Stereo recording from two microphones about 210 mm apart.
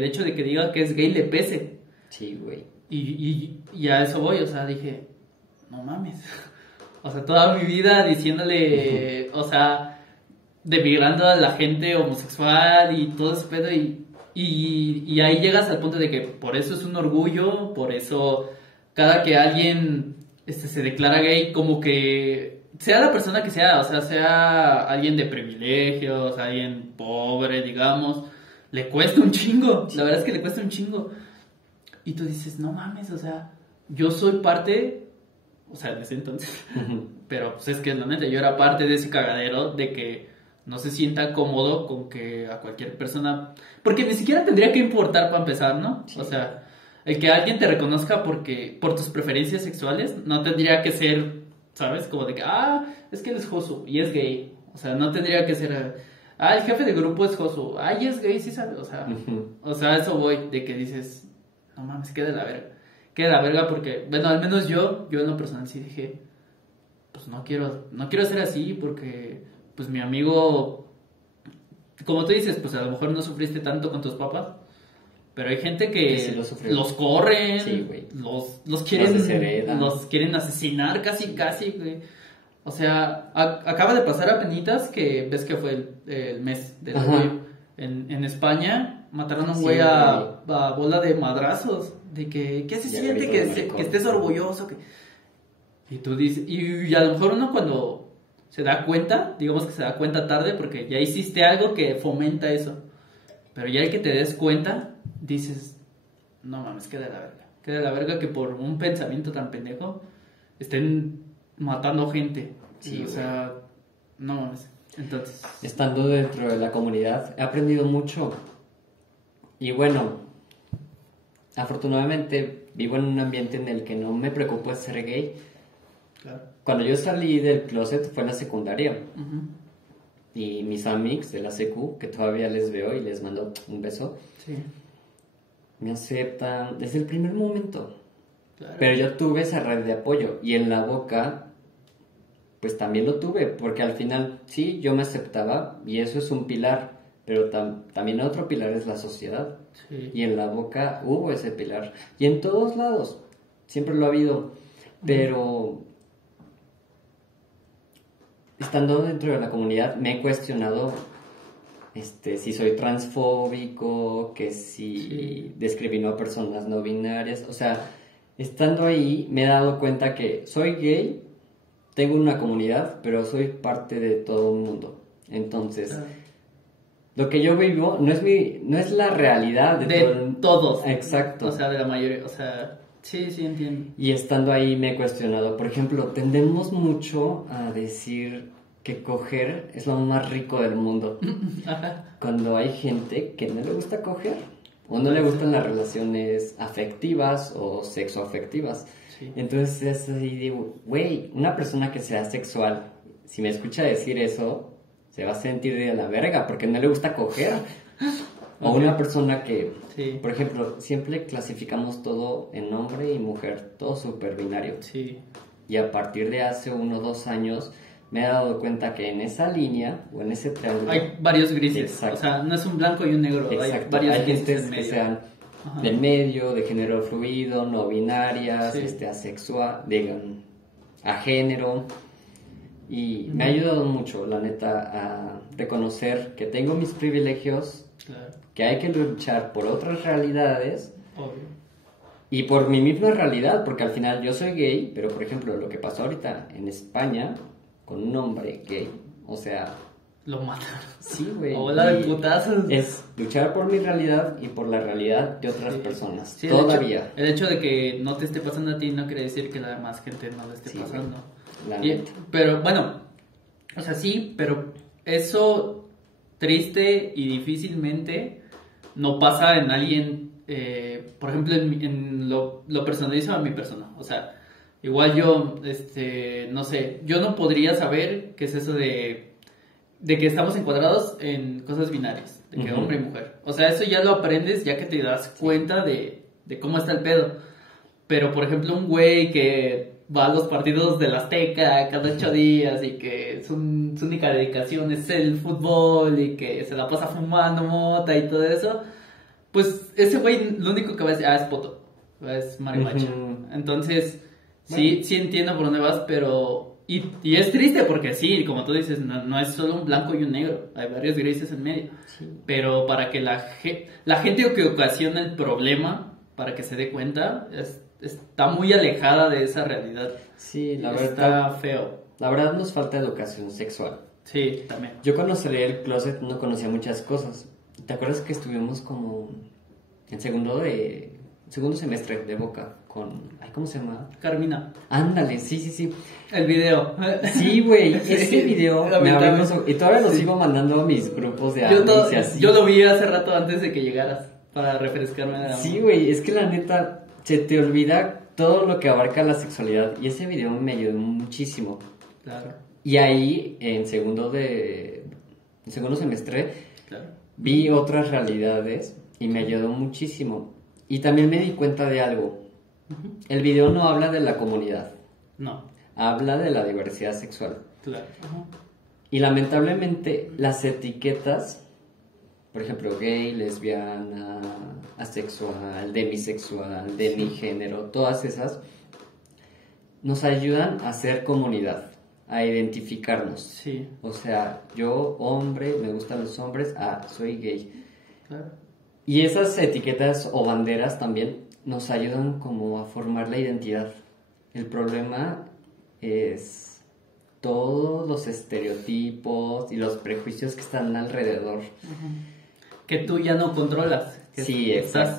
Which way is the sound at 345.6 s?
45° left (ahead or behind).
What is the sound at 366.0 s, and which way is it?
Speech, 45° left (ahead or behind).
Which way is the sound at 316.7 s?
55° right (ahead or behind).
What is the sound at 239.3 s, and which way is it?
Speech, 45° left (ahead or behind).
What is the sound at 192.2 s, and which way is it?
A man's voice, 40° left (ahead or behind).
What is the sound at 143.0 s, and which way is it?
Speech, 40° left (ahead or behind).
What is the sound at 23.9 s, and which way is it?
A woman's voice, 55° right (ahead or behind).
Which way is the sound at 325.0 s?
45° left (ahead or behind).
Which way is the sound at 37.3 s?
55° right (ahead or behind).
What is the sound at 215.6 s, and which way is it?
Speech, 45° left (ahead or behind).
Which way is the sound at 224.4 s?
45° left (ahead or behind).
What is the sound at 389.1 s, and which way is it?
Speech, 40° left (ahead or behind).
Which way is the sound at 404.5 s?
45° left (ahead or behind).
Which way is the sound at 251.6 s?
55° right (ahead or behind).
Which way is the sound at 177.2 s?
45° left (ahead or behind).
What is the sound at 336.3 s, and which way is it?
Speech, 50° right (ahead or behind).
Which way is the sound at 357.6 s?
45° left (ahead or behind).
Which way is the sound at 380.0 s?
45° left (ahead or behind).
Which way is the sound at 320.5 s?
40° left (ahead or behind).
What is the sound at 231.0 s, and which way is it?
Speech, 45° left (ahead or behind).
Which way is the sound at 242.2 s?
40° left (ahead or behind).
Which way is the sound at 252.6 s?
45° left (ahead or behind).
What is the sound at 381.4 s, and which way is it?
Speech, 45° left (ahead or behind).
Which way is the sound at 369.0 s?
40° left (ahead or behind).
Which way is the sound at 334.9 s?
40° left (ahead or behind).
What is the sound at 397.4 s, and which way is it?
Speech, 40° left (ahead or behind).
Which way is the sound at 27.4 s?
50° right (ahead or behind).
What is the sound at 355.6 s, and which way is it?
Speech, 45° left (ahead or behind).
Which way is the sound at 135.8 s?
40° left (ahead or behind).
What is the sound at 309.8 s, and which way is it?
Speech, 55° right (ahead or behind).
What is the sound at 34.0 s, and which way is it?
A woman's voice, 50° right (ahead or behind).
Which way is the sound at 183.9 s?
40° left (ahead or behind).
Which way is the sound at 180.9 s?
45° left (ahead or behind).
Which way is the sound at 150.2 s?
40° left (ahead or behind).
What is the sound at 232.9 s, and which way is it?
Speech, 40° left (ahead or behind).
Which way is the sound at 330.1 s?
45° left (ahead or behind).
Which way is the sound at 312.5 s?
55° right (ahead or behind).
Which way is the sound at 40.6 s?
55° right (ahead or behind).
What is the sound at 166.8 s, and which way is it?
Speech, 40° left (ahead or behind).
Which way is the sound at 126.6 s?
40° left (ahead or behind).